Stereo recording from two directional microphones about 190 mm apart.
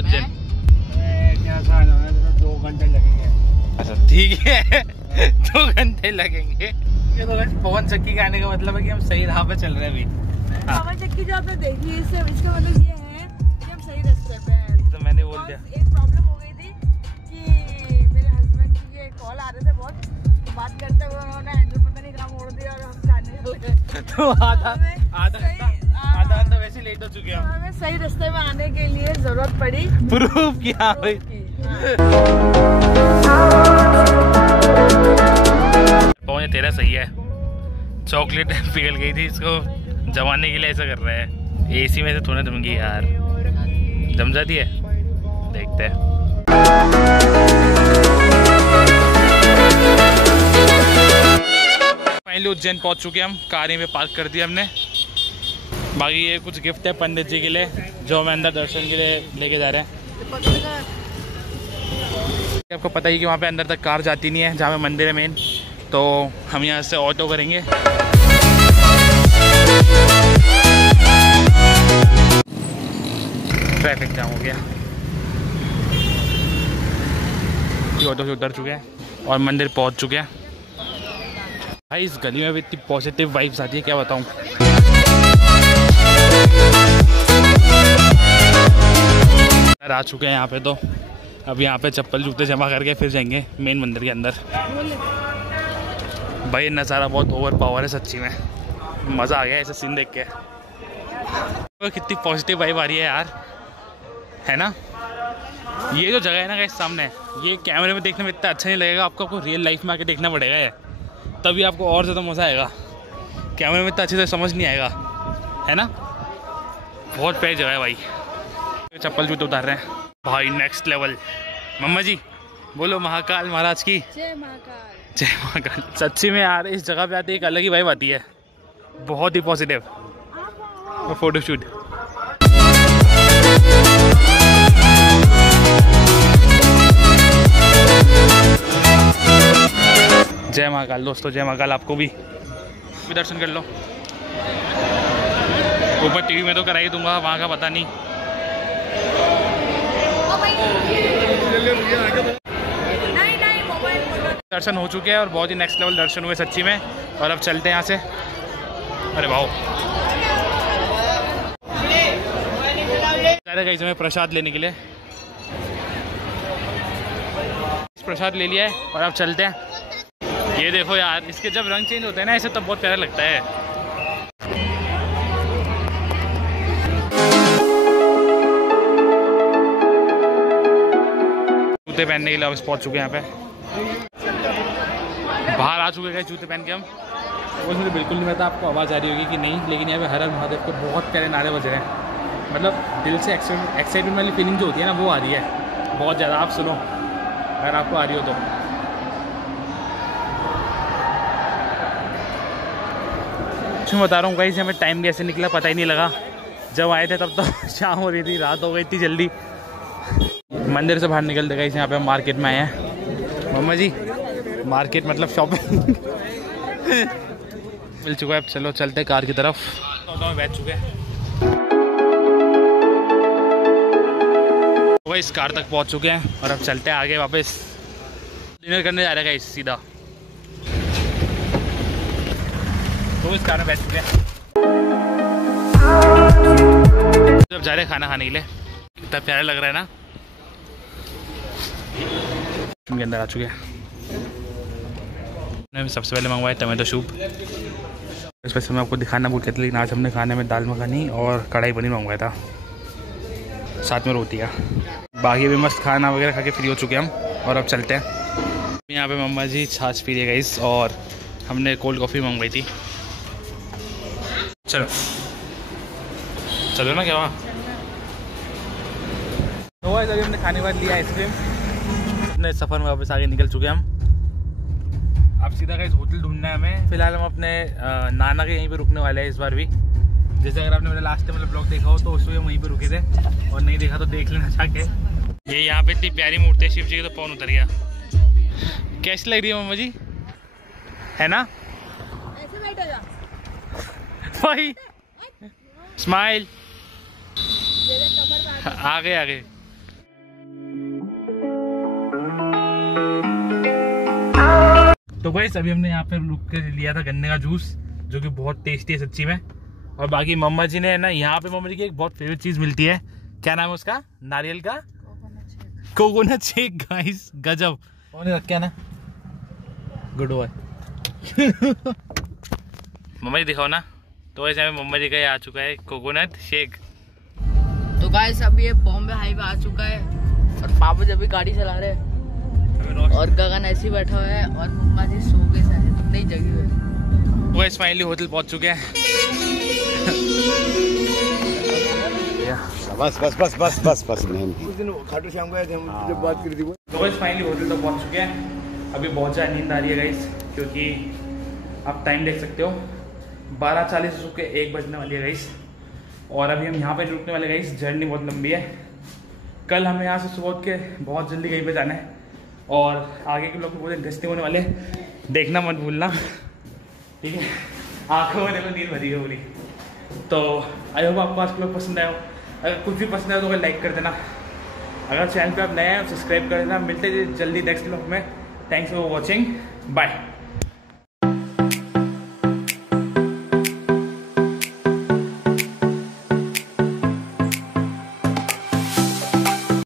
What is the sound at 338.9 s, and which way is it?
Speech, 50° right (ahead or behind).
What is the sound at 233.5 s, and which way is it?
Speech, 15° right (ahead or behind).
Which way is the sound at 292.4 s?
55° left (ahead or behind).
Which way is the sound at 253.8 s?
10° right (ahead or behind).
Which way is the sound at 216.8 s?
45° left (ahead or behind).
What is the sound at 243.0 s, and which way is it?
Speech, 20° right (ahead or behind).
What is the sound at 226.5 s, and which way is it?
Speech, 10° right (ahead or behind).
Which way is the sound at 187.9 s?
25° right (ahead or behind).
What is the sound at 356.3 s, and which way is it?
Speech, 20° right (ahead or behind).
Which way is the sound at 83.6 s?
25° right (ahead or behind).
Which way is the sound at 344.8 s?
40° right (ahead or behind).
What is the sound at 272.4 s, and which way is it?
Speech, 20° left (ahead or behind).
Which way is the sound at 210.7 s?
15° left (ahead or behind).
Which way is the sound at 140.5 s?
20° right (ahead or behind).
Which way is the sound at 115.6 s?
30° right (ahead or behind).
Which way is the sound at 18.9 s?
20° right (ahead or behind).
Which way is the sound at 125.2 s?
10° right (ahead or behind).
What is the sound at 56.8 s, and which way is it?
A man's voice, 30° right (ahead or behind).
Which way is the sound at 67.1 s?
25° right (ahead or behind).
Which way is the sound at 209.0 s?
Centre (ahead or behind).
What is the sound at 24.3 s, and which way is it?
Speech, 20° right (ahead or behind).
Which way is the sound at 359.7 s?
20° right (ahead or behind).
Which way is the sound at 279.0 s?
15° left (ahead or behind).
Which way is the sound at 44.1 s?
15° right (ahead or behind).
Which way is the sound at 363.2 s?
15° right (ahead or behind).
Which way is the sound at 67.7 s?
Centre (ahead or behind).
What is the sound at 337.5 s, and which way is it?
Speech, 10° right (ahead or behind).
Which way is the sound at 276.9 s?
40° left (ahead or behind).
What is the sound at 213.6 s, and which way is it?
Speech, 55° left (ahead or behind).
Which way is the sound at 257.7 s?
Centre (ahead or behind).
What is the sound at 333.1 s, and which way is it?
Speech, 40° left (ahead or behind).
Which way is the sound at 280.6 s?
15° right (ahead or behind).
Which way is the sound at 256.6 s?
5° right (ahead or behind).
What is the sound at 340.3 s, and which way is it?
Music, 40° right (ahead or behind).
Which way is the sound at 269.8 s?
20° right (ahead or behind).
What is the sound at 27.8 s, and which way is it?
Speech, 20° right (ahead or behind).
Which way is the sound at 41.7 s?
5° right (ahead or behind).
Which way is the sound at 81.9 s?
25° right (ahead or behind).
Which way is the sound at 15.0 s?
10° right (ahead or behind).